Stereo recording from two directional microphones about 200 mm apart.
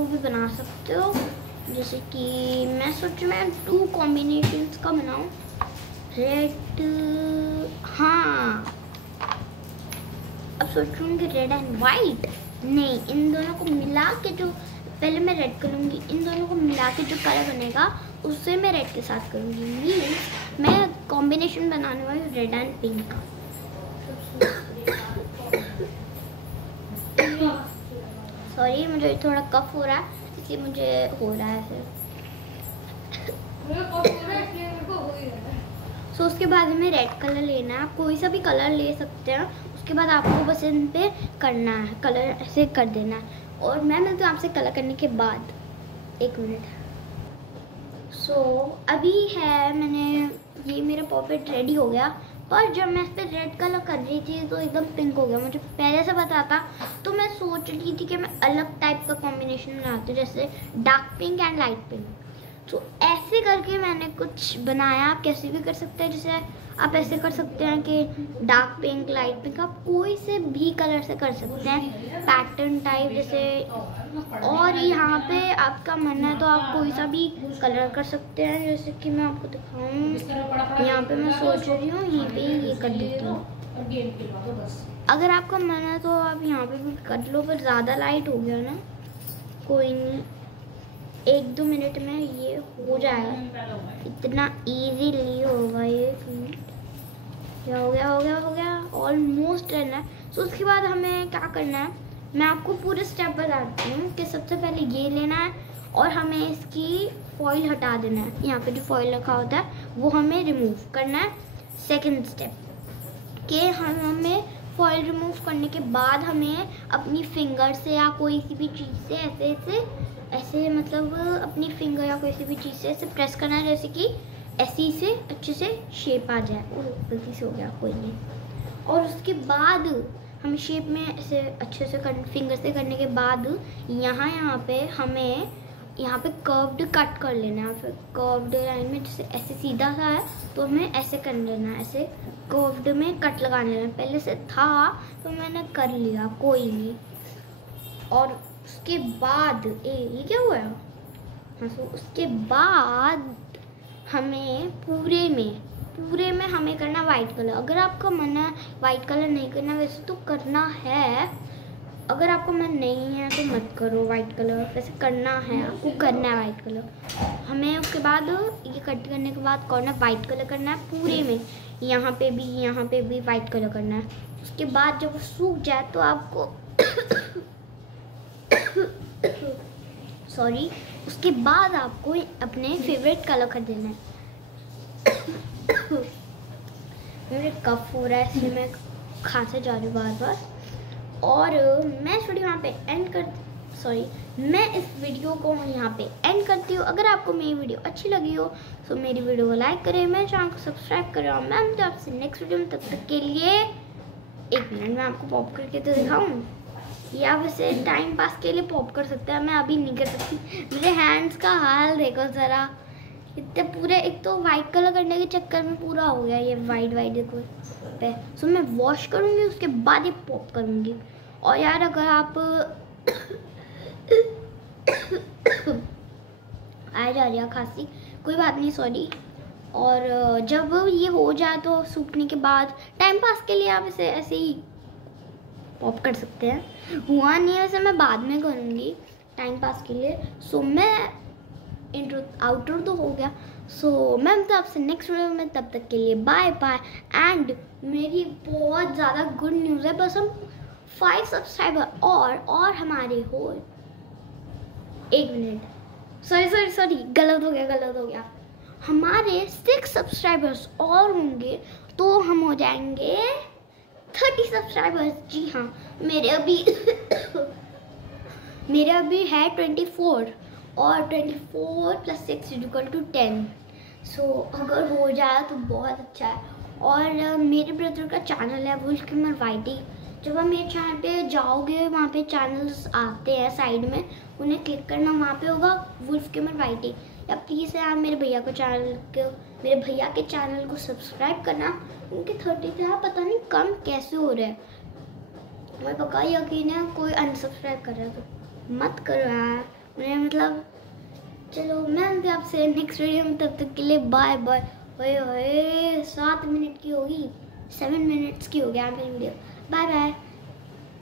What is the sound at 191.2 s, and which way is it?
A woman's voice, 50° right (ahead or behind).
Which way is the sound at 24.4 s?
50° right (ahead or behind).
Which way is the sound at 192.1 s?
60° right (ahead or behind).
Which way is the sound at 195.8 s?
60° right (ahead or behind).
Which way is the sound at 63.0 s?
55° right (ahead or behind).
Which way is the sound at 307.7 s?
50° right (ahead or behind).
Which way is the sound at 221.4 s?
60° right (ahead or behind).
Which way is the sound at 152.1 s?
55° right (ahead or behind).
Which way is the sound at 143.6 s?
60° right (ahead or behind).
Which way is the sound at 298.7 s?
55° right (ahead or behind).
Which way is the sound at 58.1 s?
60° right (ahead or behind).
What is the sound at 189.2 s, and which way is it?
A woman's voice, 55° right (ahead or behind).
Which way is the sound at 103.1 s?
60° right (ahead or behind).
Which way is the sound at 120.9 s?
55° right (ahead or behind).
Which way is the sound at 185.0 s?
55° right (ahead or behind).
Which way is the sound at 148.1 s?
50° right (ahead or behind).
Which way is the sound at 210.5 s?
50° right (ahead or behind).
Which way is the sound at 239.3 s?
50° right (ahead or behind).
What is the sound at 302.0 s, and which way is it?
A child's voice, 50° right (ahead or behind).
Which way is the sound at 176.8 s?
50° right (ahead or behind).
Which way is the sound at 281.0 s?
50° right (ahead or behind).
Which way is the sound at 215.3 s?
50° right (ahead or behind).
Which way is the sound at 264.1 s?
50° right (ahead or behind).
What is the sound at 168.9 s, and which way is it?
A woman's voice, 60° right (ahead or behind).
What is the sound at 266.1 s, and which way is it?
A child's voice, 50° right (ahead or behind).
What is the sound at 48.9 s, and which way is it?
A woman's voice, 60° right (ahead or behind).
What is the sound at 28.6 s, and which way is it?
A woman's voice, 60° right (ahead or behind).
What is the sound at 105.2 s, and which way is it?
A woman's voice, 60° right (ahead or behind).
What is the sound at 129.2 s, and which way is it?
A woman's voice, 55° right (ahead or behind).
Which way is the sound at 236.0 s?
60° right (ahead or behind).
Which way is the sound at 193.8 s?
55° right (ahead or behind).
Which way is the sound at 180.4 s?
60° right (ahead or behind).